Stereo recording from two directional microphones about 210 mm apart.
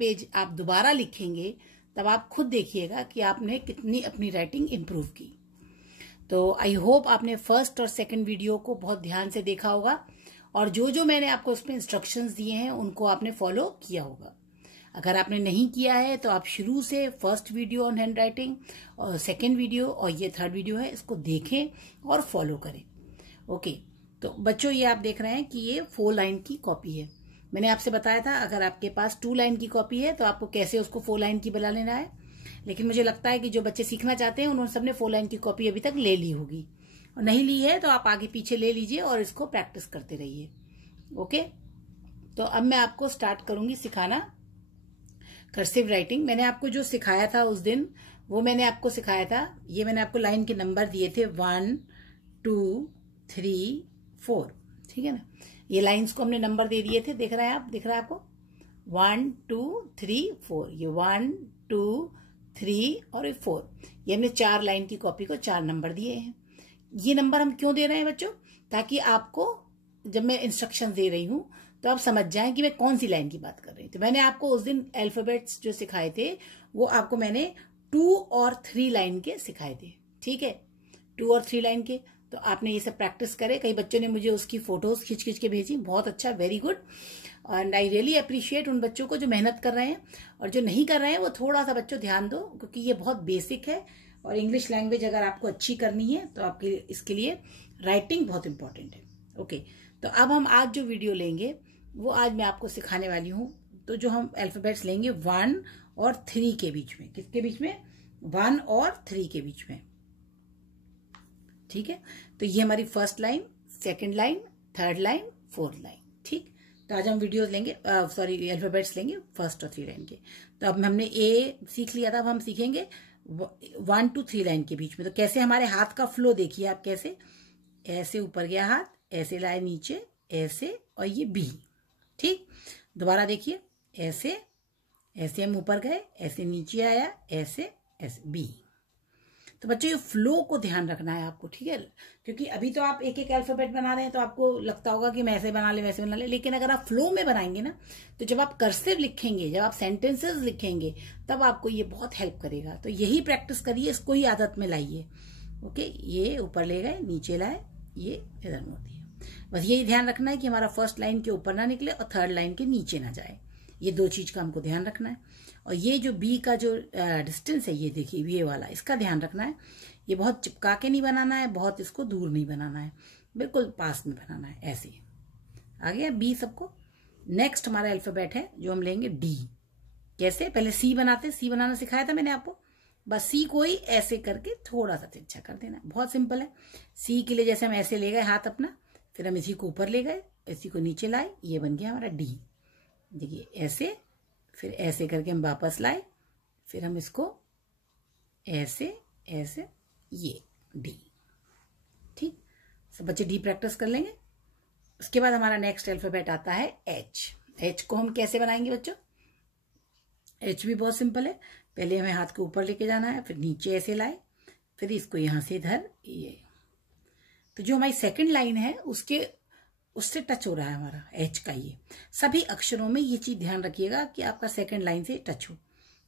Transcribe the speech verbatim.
Page आप दोबारा लिखेंगे तब आप खुद देखिएगा कि आपने कितनी अपनी राइटिंग इम्प्रूव की। तो आई होप आपने फर्स्ट और सेकंड वीडियो को बहुत ध्यान से देखा होगा और जो जो मैंने आपको उसमें इंस्ट्रक्शंस दिए हैं उनको आपने फॉलो किया होगा। अगर आपने नहीं किया है तो आप शुरू से first video on hand writing और सेकेंड वीडियो और ये थर्ड वीडियो है, इसको देखें और फॉलो करें। ओके, तो बच्चों ये आप देख रहे हैं कि ये फोर लाइन की कॉपी है। मैंने आपसे बताया था अगर आपके पास टू लाइन की कॉपी है तो आपको कैसे उसको फोर लाइन की बना लेना है, लेकिन मुझे लगता है कि जो बच्चे सीखना चाहते हैं उन्होंने सबने फोर लाइन की कॉपी अभी तक ले ली होगी, और नहीं ली है तो आप आगे पीछे ले लीजिए और इसको प्रैक्टिस करते रहिए। ओके, तो अब मैं आपको स्टार्ट करूंगी सिखाना कर्सिव राइटिंग। मैंने आपको जो सिखाया था उस दिन वो मैंने आपको सिखाया था, ये मैंने आपको लाइन के नंबर दिए थे वन टू थ्री फोर, ठीक है ना। ये लाइंस को हमने नंबर दे दिए थे, देख रहे हैं आप, दिख रहा है आपको वन टू थ्री फोर, ये वन टू थ्री और ये फोर, ये हमने चार लाइन की कॉपी को चार नंबर दिए हैं। ये नंबर हम क्यों दे रहे हैं बच्चों, ताकि आपको जब मैं इंस्ट्रक्शन दे रही हूं तो आप समझ जाएं कि मैं कौन सी लाइन की बात कर रही हूं। तो मैंने आपको उस दिन अल्फाबेट्स जो सिखाए थे वो आपको मैंने टू और थ्री लाइन के सिखाए थे, ठीक है, टू और थ्री लाइन के। तो आपने ये सब प्रैक्टिस करे। कई बच्चों ने मुझे उसकी फोटोज खींच खींच के भेजी, बहुत अच्छा, very good, and I really appreciate उन बच्चों को जो मेहनत कर रहे हैं, और जो नहीं कर रहे हैं वो थोड़ा सा बच्चों ध्यान दो, क्योंकि ये बहुत बेसिक है और इंग्लिश लैंग्वेज अगर आपको अच्छी करनी है तो आपके इसके लिए राइटिंग बहुत इंपॉर्टेंट है। ओके, तो अब हम आज जो वीडियो लेंगे वो आज मैं आपको सिखाने वाली हूँ। तो जो हम अल्फाबेट्स लेंगे वन और थ्री के बीच में, किसके बीच में, वन और थ्री के बीच में, ठीक है। तो ये हमारी first line, second line, third line, fourth line, ठीक। तो आज हम वीडियोस लेंगे, सॉरी अल्फाबेट्स लेंगे फर्स्ट और थ्री लाइन के। तो अब हमने ए सीख लिया था, अब हम सीखेंगे वन टू थ्री लाइन के बीच में। तो कैसे हमारे हाथ का फ्लो देखिए आप, कैसे ऐसे ऊपर गया हाथ, ऐसे लाए नीचे, ऐसे, और ये बी, ठीक। दोबारा देखिए, ऐसे ऐसे हम ऊपर गए, ऐसे नीचे आया, ऐसे ऐसे बी। तो बच्चों ये फ्लो को ध्यान रखना है आपको, ठीक है, क्योंकि अभी तो आप एक एक अल्फाबेट बना रहे हैं तो आपको लगता होगा कि मैं ऐसे बना ले वैसे बना ले, लेकिन अगर आप फ्लो में बनाएंगे ना तो जब आप कर्सिव लिखेंगे, जब आप सेंटेंसेस लिखेंगे तब आपको ये बहुत हेल्प करेगा। तो यही प्रैक्टिस करिए, इसको ही आदत में लाइए। ओके, ये ऊपर ले गए, नीचे लाए, ये इधर मोड़ दिया। बस यही ध्यान रखना है कि हमारा फर्स्ट लाइन के ऊपर ना निकले और थर्ड लाइन के नीचे ना जाए, ये दो चीज का हमको ध्यान रखना है। और ये जो बी का जो डिस्टेंस है, ये देखिए ये वाला, इसका ध्यान रखना है। ये बहुत चिपका के नहीं बनाना है, बहुत इसको दूर नहीं बनाना है, बिल्कुल पास में बनाना है, ऐसे। आ गया बी सबको। नेक्स्ट हमारा अल्फाबेट है जो हम लेंगे डी। कैसे, पहले सी बनाते, सी बनाना सिखाया था मैंने आपको, बस सी को ही ऐसे करके थोड़ा सा तिरछा कर देना, बहुत सिंपल है। सी के लिए जैसे हम ऐसे ले गए हाथ अपना, फिर हम इसी को ऊपर ले गए, इसी को नीचे लाए, ये बन गया हमारा डी। देखिए ऐसे, फिर ऐसे करके हम वापस लाए, फिर हम इसको ऐसे ऐसे, ये डी, ठीक। सब बच्चे डी प्रैक्टिस कर लेंगे। उसके बाद हमारा नेक्स्ट अल्फाबेट आता है एच। एच को हम कैसे बनाएंगे बच्चों, एच भी बहुत सिंपल है। पहले हमें हाथ को ऊपर लेके जाना है, फिर नीचे ऐसे लाए, फिर इसको यहां से इधर, ये। तो जो हमारी सेकंड लाइन है उसके उससे टच हो रहा है हमारा एच का। ये सभी अक्षरों में ये चीज ध्यान रखिएगा कि आपका सेकंड लाइन से टच हो।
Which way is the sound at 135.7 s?
50° right (ahead or behind).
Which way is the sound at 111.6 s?
45° right (ahead or behind).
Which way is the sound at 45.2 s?
40° right (ahead or behind).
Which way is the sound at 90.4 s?
45° right (ahead or behind).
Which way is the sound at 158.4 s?
50° right (ahead or behind).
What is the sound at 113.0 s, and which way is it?
A woman's voice, 45° right (ahead or behind).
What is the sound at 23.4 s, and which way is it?
A woman's voice, 40° right (ahead or behind).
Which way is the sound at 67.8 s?
40° right (ahead or behind).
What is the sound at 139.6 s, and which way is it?
Speech, 50° right (ahead or behind).